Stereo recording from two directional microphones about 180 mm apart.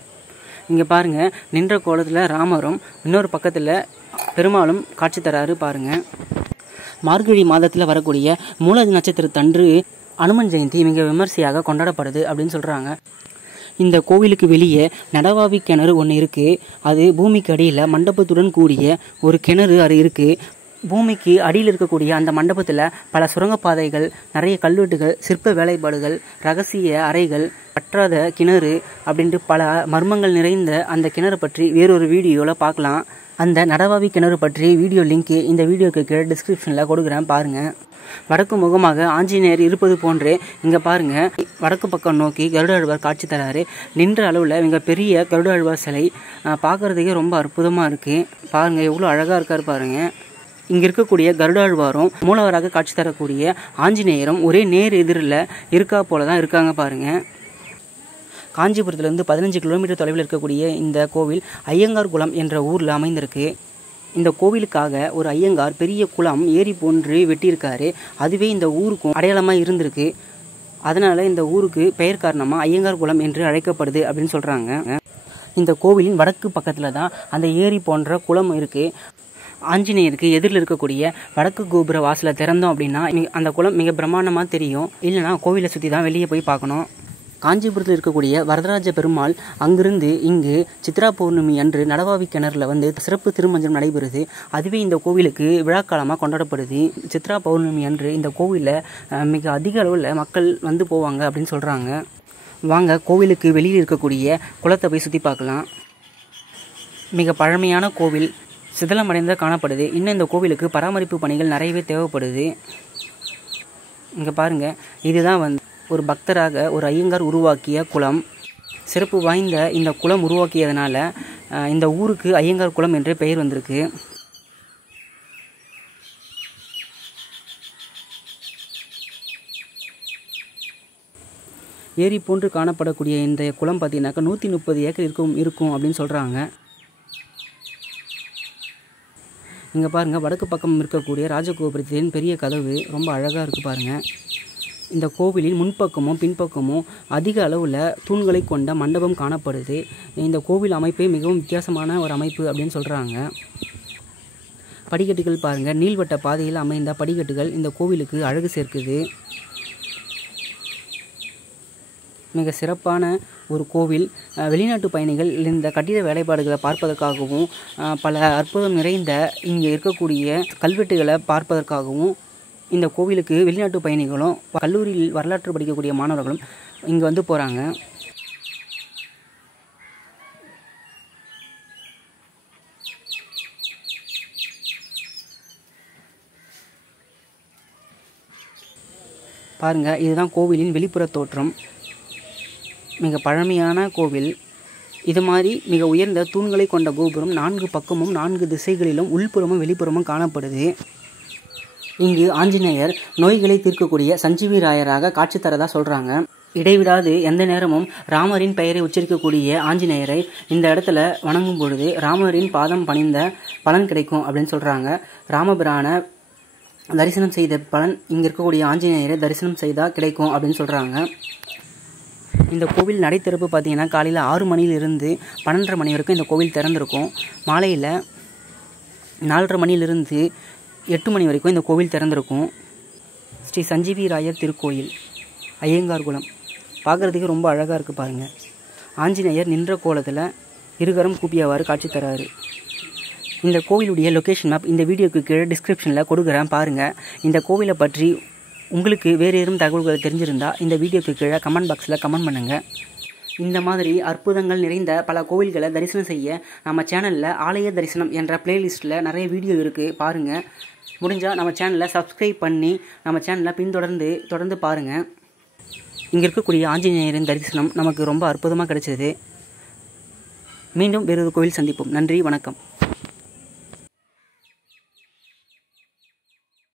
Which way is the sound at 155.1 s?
20° left (ahead or behind).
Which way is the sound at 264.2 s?
5° right (ahead or behind).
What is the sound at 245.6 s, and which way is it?
Speech, 10° right (ahead or behind).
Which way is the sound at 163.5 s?
20° left (ahead or behind).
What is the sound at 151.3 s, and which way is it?
Speech, 20° left (ahead or behind).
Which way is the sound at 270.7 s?
15° left (ahead or behind).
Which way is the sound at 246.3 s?
5° left (ahead or behind).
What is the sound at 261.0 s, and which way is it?
Speech, centre (ahead or behind).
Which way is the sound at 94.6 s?
10° right (ahead or behind).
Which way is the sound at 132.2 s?
15° left (ahead or behind).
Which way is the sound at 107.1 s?
10° right (ahead or behind).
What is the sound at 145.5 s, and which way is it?
Speech, 15° left (ahead or behind).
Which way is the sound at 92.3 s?
25° right (ahead or behind).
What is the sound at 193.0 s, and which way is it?
Speech, centre (ahead or behind).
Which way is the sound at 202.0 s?
20° right (ahead or behind).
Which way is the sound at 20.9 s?
Centre (ahead or behind).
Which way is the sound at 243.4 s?
Centre (ahead or behind).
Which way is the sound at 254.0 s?
10° right (ahead or behind).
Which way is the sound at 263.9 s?
10° left (ahead or behind).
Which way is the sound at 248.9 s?
5° left (ahead or behind).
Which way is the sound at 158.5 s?
55° left (ahead or behind).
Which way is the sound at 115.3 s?
5° right (ahead or behind).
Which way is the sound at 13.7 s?
40° right (ahead or behind).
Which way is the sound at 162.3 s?
5° left (ahead or behind).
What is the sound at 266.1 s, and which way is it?
Speech, centre (ahead or behind).